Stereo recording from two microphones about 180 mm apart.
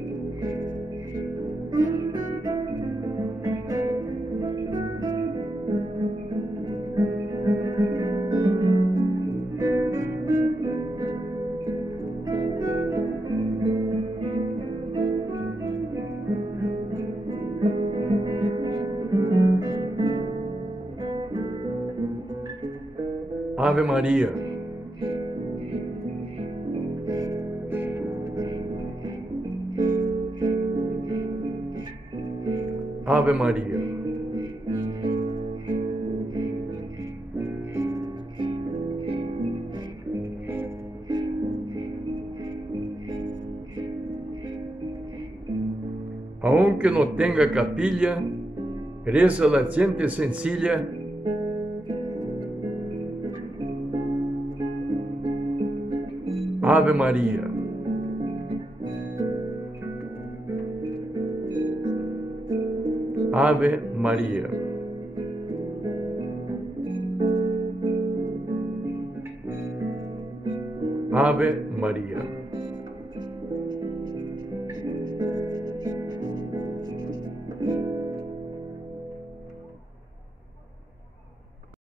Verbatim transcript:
Ave Maria. Ave Maria. Aunque no tenga capilla, reza la gente sencilla, Ave Maria. Ave Maria. Ave Maria.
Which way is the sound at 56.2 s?
5° right (ahead or behind).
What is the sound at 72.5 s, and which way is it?
Music, 25° right (ahead or behind).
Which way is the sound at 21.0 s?
25° right (ahead or behind).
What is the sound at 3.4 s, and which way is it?
Guitar, 20° right (ahead or behind).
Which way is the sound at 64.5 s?
25° right (ahead or behind).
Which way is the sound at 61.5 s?
25° right (ahead or behind).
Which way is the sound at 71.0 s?
10° right (ahead or behind).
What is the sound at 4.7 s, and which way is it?
Music, 25° right (ahead or behind).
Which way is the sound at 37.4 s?
15° right (ahead or behind).